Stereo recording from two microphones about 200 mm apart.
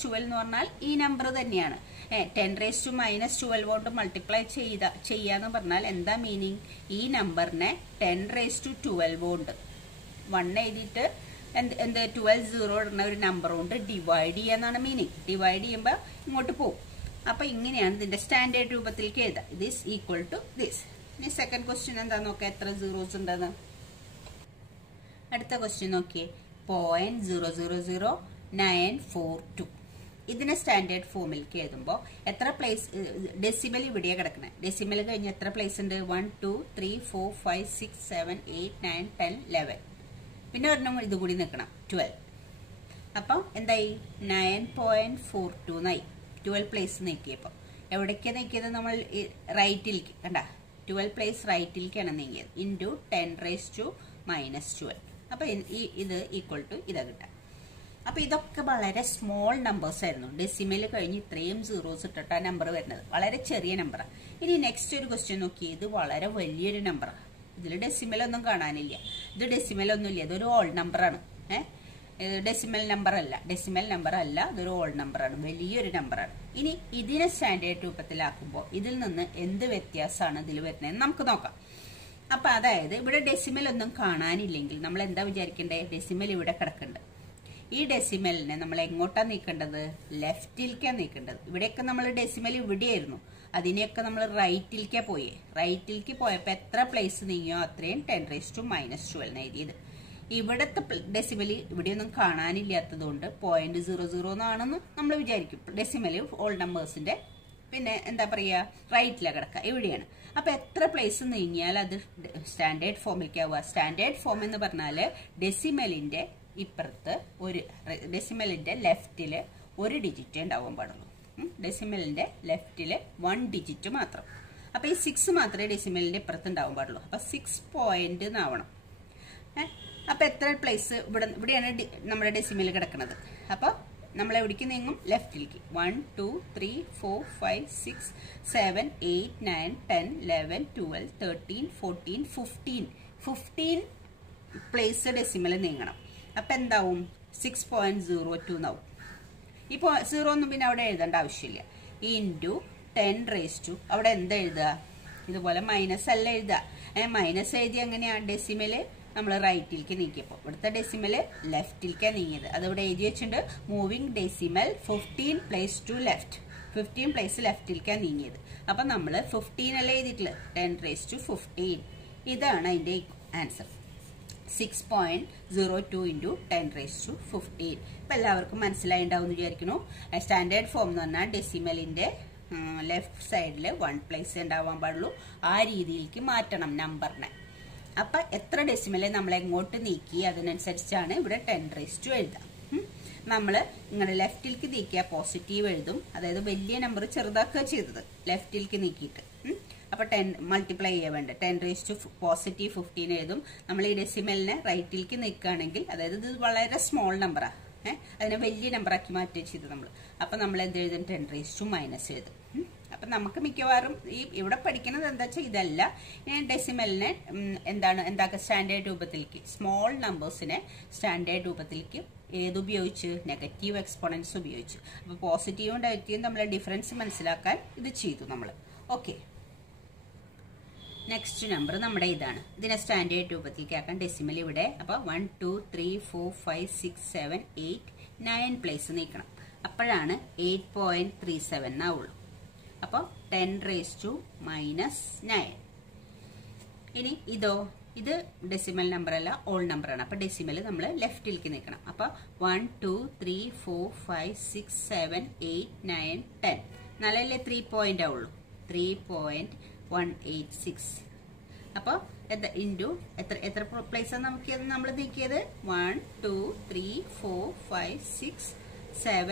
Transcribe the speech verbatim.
Twelve എന്ന് പറഞ്ഞാൽ ഈ നമ്പർ തന്നെയാണ്. Ten raise to minus twelve കൊണ്ട് മൾട്ടിപ്ലൈ ചെയ്ത ചെയ്യാന്ന് പറഞ്ഞാൽ എന്താ മീനിങ്? ഈ നമ്പറിനെ ടെൻ റേസ് ടു ട്വൽവ് കൊണ്ട് വൺ എഴുതിയിട്ട് എന്ത് എന്ത് ട്വൽവ് സീറോ ഇടുന്ന ഒരു നമ്പർ കൊണ്ട് ഡിവൈഡ് ചെയ്യാന്നാണ് മീനിങ്. ഡിവൈഡ് ചെയ്യുമ്പോൾ ഇങ്ങോട്ട് പോകും. അപ്പൊ ഇങ്ങനെയാണ് ഇതിന്റെ സ്റ്റാൻഡേർഡ് രൂപത്തിലേക്ക് എഴുതാം. This equal to this. ഇനി സെക്കൻഡ് ക്വസ്റ്റ്യൻ എന്താ നോക്കാം, എത്ര സീറോസ് ഉണ്ടെന്ന്. അടുത്ത ക്വസ്റ്റ്യൻ നോക്കിയേ, point zero zero zero nine four to. ഇതിനെ സ്റ്റാൻഡേർഡ് ഫോമിലേക്ക് എഴുതുമ്പോൾ എത്ര പ്ലേസ് ഡെസിമൽ ഇവിടെയാണ് കിടക്കുന്നത്. ഡെസിമൽ കഴിഞ്ഞ് എത്ര പ്ലേസ് ഉണ്ട്? One two three four five six seven eight nine ten eleven. പിന്നെ ഒരെണ്ണം ഇത് കൂടി നിൽക്കണം, ട്വൽവ്. അപ്പം എന്തായി? നയൻ പോയിന്റ് ഫോർ ടു എന്നായി. ട്വൽവ് പ്ലേസ് നീക്കിയപ്പോൾ എവിടേക്കാണ് നീക്കിയത്? നമ്മൾ റൈറ്റിലേക്ക് കണ്ട, twelve place റൈറ്റിലേക്കാണ് നീങ്ങിയത്. Into ten raise to minus twelve. അപ്പൊ ഈ ഇത് ഈക്വൽ ടു ഇതാ കിട്ടാം. അപ്പൊ ഇതൊക്കെ വളരെ സ്മോൾ നമ്പേഴ്സ് ആയിരുന്നു. ഡെസിമൽ കഴിഞ്ഞ് ഇത്രയും സീറോസ് ഇട്ടിട്ട് ആ നമ്പർ വരുന്നത് വളരെ ചെറിയ നമ്പറാണ്. ഇനി നെക്സ്റ്റ് ഒരു ക്വസ്റ്റ്യൻ നോക്കി, ഇത് വളരെ വലിയൊരു നമ്പറാണ്. ഇതിൽ ഡെസിമൽ ഒന്നും കാണാനില്ല. ഇത് ഡെസിമൽ ഒന്നുമില്ല, ഇതൊരു ഓൾ നമ്പറാണ്. ഏഹ് ഡെസിമൽ നമ്പർ അല്ല, ഡെസിമൽ നമ്പർ അല്ല, ഇതൊരു ഓൾ നമ്പറാണ്, വലിയൊരു നമ്പറാണ്. ഇനി ഇതിനെ സ്റ്റാൻഡേർഡ് രൂപത്തിലാക്കുമ്പോൾ ഇതിൽ നിന്ന് എന്ത് വ്യത്യാസമാണ് ഇതിൽ വരുന്നതെന്ന് നമുക്ക് നോക്കാം. അപ്പൊ അതായത് ഇവിടെ ഡെസിമൽ ഒന്നും കാണാനില്ലെങ്കിൽ നമ്മൾ എന്താ വിചാരിക്കണ്ടേ? ഡെസിമൽ ഇവിടെ കിടക്കുന്നുണ്ട്. ഈ ഡെസിമലിനെ നമ്മൾ എങ്ങോട്ടാണ് നീക്കേണ്ടത്? ലെഫ്റ്റിലേക്കാണ് നീക്കേണ്ടത്. ഇവിടെയൊക്കെ നമ്മൾ ഡെസിമൽ ഇവിടെയായിരുന്നു, അതിനെയൊക്കെ നമ്മൾ റൈറ്റിലേക്കാണ് പോയേ. റൈറ്റിലേക്ക് പോയപ്പോൾ എത്ര പ്ലേസ് നീങ്ങിയോ അത്രയും ten raise to minus twelve എഴുതിയത്. ഇവിടത്തെ ഡെസിമലി ഇവിടെയൊന്നും കാണാനില്ലാത്തത് കൊണ്ട് പോയിന്റ് സീറോ സീറോ എന്നാണെന്ന് നമ്മൾ വിചാരിക്കും. ഡെസിമലി ഓൾ നമ്പേഴ്സിന്റെ പിന്നെ എന്താ പറയാ റൈറ്റിലാണ് കിടക്കുക, ഇവിടെയാണ്. അപ്പൊ എത്ര പ്ലേസ് നീങ്ങിയാൽ അത് സ്റ്റാൻഡേർഡ് ഫോമിലേക്കാവുക? സ്റ്റാൻഡേർഡ് ഫോം എന്ന് പറഞ്ഞാല് ഡെസിമലിന്റെ ഇപ്പുറത്ത് ഒരു ഡെസിമലിന്റെ ലെഫ്റ്റില് ഒരു ഡിജിറ്റ് ഉണ്ടാവാൻ പാടുള്ളൂ. ഡെസിമലിന്റെ ലെഫ്റ്റില് വൺ ഡിജിറ്റ് മാത്രം. അപ്പൊ ഈ സിക്സ് മാത്രമേ ഡെസിമലിന്റെ ഇപ്പുറത്ത് ഉണ്ടാവാൻ പാടുള്ളൂ. അപ്പൊ സിക്സ് പോയിന്റ് എന്നാവണം. ഏഹ് അപ്പൊ എത്ര പ്ലേസ് ഇവിടെ ഇവിടെയാണ് നമ്മുടെ ഡെസിമൽ കിടക്കുന്നത്. അപ്പൊ നമ്മൾ എവിടേക്ക് നീങ്ങും? ലെഫ്റ്റിലേക്ക്. One two three four five six seven eight nine ten eleven twelve thirteen fourteen fifteen fifteen place decimal നീങ്ങണം. അപ്പൊ എന്താവും? സിക്സ് പോയിന്റ് സീറോ ടു എന്നാവും. ഇപ്പൊ സീറോ ഒന്നും പിന്നെ അവിടെ എഴുതേണ്ട ആവശ്യമില്ല. ഇൻറ്റു ടെൻ റേസ് ടു അവിടെ എന്താ എഴുതുക? ഇതുപോലെ മൈനസ് അല്ല എഴുതുക. ഏഹ് മൈനസ് എഴുതി എങ്ങനെയാ? ഡെസിമല് നമ്മൾ റൈറ്റിലേക്ക് നീക്കിയപ്പോൾ ഇവിടുത്തെ ഡെസിമൽ ലെഫ്റ്റിലേക്കാണ് നീങ്ങിയത്. അതിവിടെ എഴുതി വെച്ചിട്ടുണ്ട്, moving decimal fifteen place to left. Fifteen place ലെഫ്റ്റിലേക്കാണ് നീങ്ങിയത്. അപ്പൊ നമ്മൾ ഫിഫ്റ്റീൻ അല്ലേ എഴുതിയിട്ടുള്ളത്? Ten raise to fifteen. ഇതാണ് അതിന്റെ answer. Six point zero two into ten raise to fifteen. ഇപ്പൊ എല്ലാവർക്കും മനസ്സിലായിണ്ടാവും എന്ന് വിചാരിക്കുന്നു. സ്റ്റാൻഡേർഡ് ഫോം എന്ന് പറഞ്ഞാൽ ഡെസിമലിന്റെ ലെഫ്റ്റ് സൈഡിൽ വൺ പ്ലേസ് ഉണ്ടാവാൻ പാടുള്ളൂ. ആ രീതിയിലേക്ക് മാറ്റണം നമ്പറിനെ. അപ്പൊ എത്ര ഡെസിമലെ നമ്മൾ എങ്ങോട്ട് നീക്കി അതിനനുസരിച്ചാണ് ഇവിടെ ടെൻ റേസ് ടു എഴുതാം. നമ്മൾ ഇങ്ങനെ ലെഫ്റ്റിലേക്ക് നീക്കിയാൽ പോസിറ്റീവ് എഴുതും, അതായത് വലിയ നമ്പർ ചെറുതാക്കുക ചെയ്തത് ലെഫ്റ്റിലേക്ക് നീക്കിയിട്ട്. അപ്പൊ ടെൻ മൾട്ടിപ്ലൈ ചെയ്യാൻ വേണ്ട ten raise to positive fifteen എഴുതും. നമ്മൾ ഈ ഡെസിമലിനെ റൈറ്റിലേക്ക് നീക്കുകയാണെങ്കിൽ, അതായത് ഇത് വളരെ സ്മോൾ നമ്പറാണ്, ഏഹ് അതിനെ വലിയ നമ്പറാക്കി മാറ്റുക ചെയ്തത് നമ്മൾ. അപ്പൊ നമ്മൾ എന്ത് എഴുതും? ടെൻ റേസ് ടു മൈനസ് എഴുതും. അപ്പൊ നമുക്ക് മിക്കവാറും ഈ ഇവിടെ പഠിക്കുന്നത് എന്താ വെച്ചാൽ ഇതല്ല, ഡെസിമലിനെ എന്താണ് എന്താക്കുക സ്റ്റാൻഡേർഡ് രൂപത്തിലേക്ക്, സ്മോൾ നമ്പേഴ്സിനെ സ്റ്റാൻഡേർഡ് രൂപത്തിലേക്ക് ഏതുപയോഗിച്ച്? നെഗറ്റീവ് എക്സ്പോണൻസ് ഉപയോഗിച്ച്. അപ്പൊ പോസിറ്റീവും നെഗറ്റീവും തമ്മിലെ ഡിഫറൻസ് മനസ്സിലാക്കാൻ ഇത് ചെയ്തു നമ്മൾ. ഓക്കെ, നെക്സ്റ്റ് നമ്പർ നമ്മുടെ ഇതാണ്. ഇതിനെ സ്റ്റാൻഡേർഡ് രൂപത്തിലേക്ക് ആക്കാൻ ഡെസിമൽ ഇവിടെ. അപ്പൊ one two three four five six seven eight nine place നീക്കണം. അപ്പോഴാണ് എയ്റ്റ് പോയിന്റ് ത്രീ സെവൻ ആവുള്ളൂ. അപ്പോൾ ten raise to minus nine. ഇനി ഇതോ, ഇത് ഡെസിമൽ നമ്പർ അല്ല, ഓൾ നമ്പറാണ്. അപ്പൊ ഡെസിമൽ നമ്മൾ ലെഫ്റ്റിലേക്ക് നീക്കണം. അപ്പൊ one two three four five six seven eight nine ten. നല്ലല്ലേ ത്രീ പോയിന്റ് ആവുള്ളൂ. Three point one eight six. അപ്പോൾ ഇൻറ്റു എത്ര എത്ര പ്ലേസാണ് നമുക്ക് നമ്മൾ നീക്കിയത്? One two three four five six seven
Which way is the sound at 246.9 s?
60° left (ahead or behind).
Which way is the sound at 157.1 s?
55° left (ahead or behind).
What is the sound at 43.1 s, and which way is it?
A woman's voice, 55° left (ahead or behind).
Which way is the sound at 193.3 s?
55° left (ahead or behind).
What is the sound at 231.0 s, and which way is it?
A woman's voice, 55° left (ahead or behind).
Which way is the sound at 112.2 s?
50° left (ahead or behind).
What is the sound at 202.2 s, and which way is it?
A woman's voice, 55° left (ahead or behind).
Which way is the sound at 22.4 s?
55° left (ahead or behind).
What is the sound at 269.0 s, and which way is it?
A woman's voice, 60° left (ahead or behind).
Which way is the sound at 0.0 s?
55° left (ahead or behind).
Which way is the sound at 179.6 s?
55° left (ahead or behind).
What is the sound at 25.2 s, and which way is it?
A woman's voice, 55° left (ahead or behind).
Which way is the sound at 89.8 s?
55° left (ahead or behind).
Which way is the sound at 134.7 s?
50° left (ahead or behind).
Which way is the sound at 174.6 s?
50° left (ahead or behind).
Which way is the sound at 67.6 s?
55° left (ahead or behind).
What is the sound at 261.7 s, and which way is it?
A woman's voice, 60° left (ahead or behind).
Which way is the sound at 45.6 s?
55° left (ahead or behind).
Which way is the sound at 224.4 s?
55° left (ahead or behind).